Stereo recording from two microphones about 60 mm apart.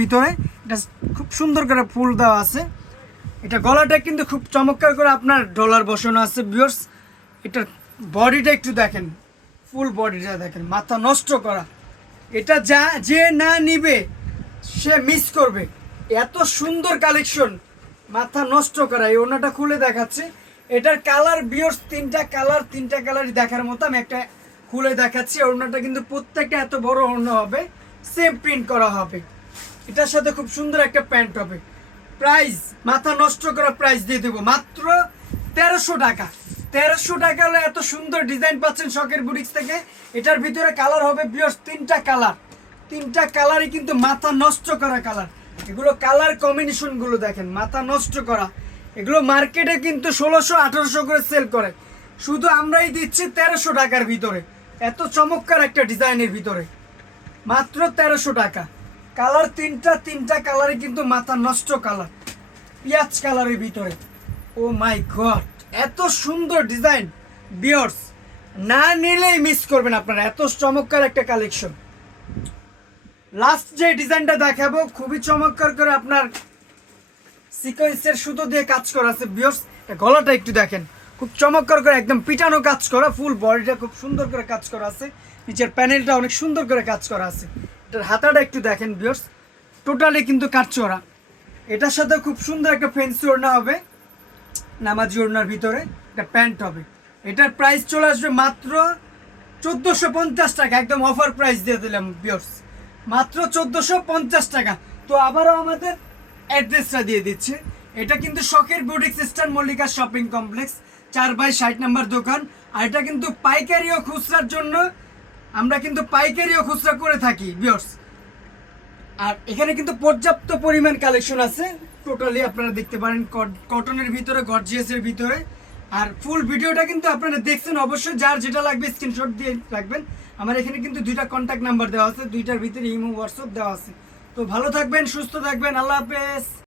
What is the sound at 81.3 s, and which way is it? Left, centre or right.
Speech, right.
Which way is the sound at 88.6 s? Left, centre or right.
Right.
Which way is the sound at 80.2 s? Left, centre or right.
Centre.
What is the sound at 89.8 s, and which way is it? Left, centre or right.
Speech, centre.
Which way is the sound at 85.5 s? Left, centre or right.
Centre.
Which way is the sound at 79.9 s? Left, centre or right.
Right.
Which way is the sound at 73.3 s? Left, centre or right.
Centre.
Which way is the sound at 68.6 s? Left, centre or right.
Right.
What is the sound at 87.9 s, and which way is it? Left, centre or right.
Speech, right.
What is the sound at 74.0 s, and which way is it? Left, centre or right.
Speech, centre.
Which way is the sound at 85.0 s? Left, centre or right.
Right.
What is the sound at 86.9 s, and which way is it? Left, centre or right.
A man's voice, right.